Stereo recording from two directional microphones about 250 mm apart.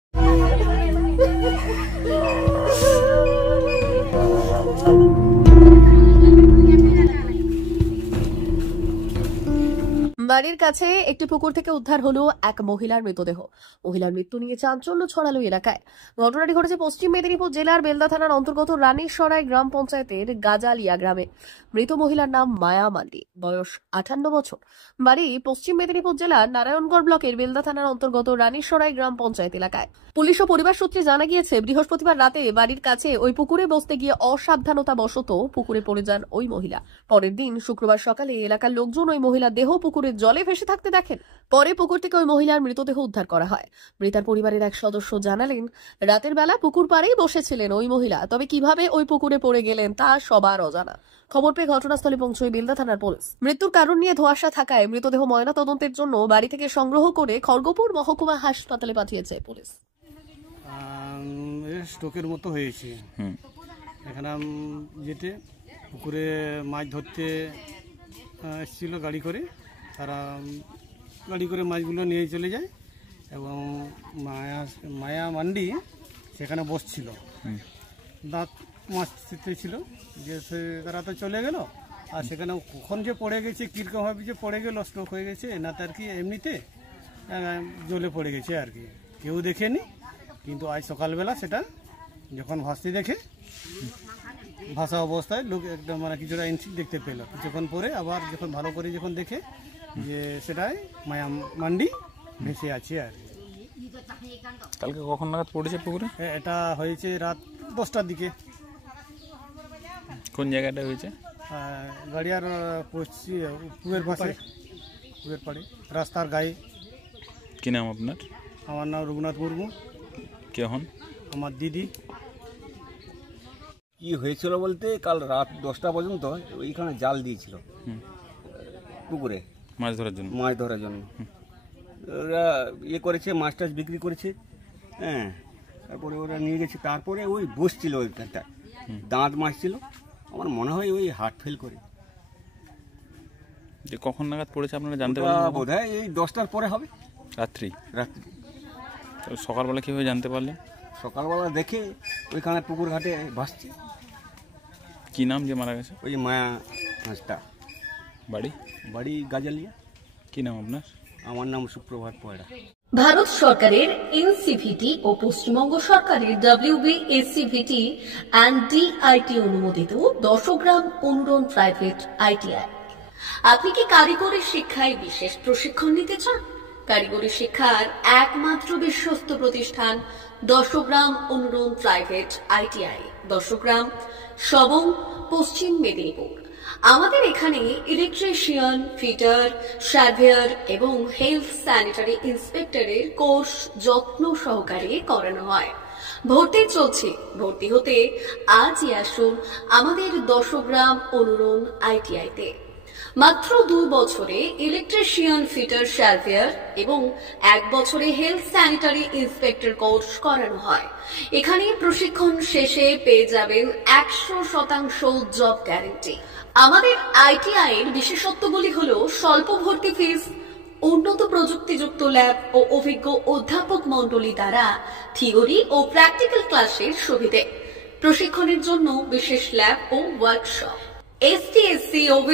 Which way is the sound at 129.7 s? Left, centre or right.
Centre.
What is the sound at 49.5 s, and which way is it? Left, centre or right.
Speech, centre.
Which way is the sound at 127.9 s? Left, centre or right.
Centre.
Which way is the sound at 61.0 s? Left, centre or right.
Centre.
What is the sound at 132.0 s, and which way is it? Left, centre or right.
A man's voice, centre.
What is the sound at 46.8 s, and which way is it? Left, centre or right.
Speech, centre.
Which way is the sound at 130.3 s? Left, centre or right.
Right.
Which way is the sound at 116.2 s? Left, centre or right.
Centre.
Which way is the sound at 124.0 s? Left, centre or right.
Centre.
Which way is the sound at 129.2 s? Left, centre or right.
Centre.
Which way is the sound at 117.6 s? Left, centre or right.
Centre.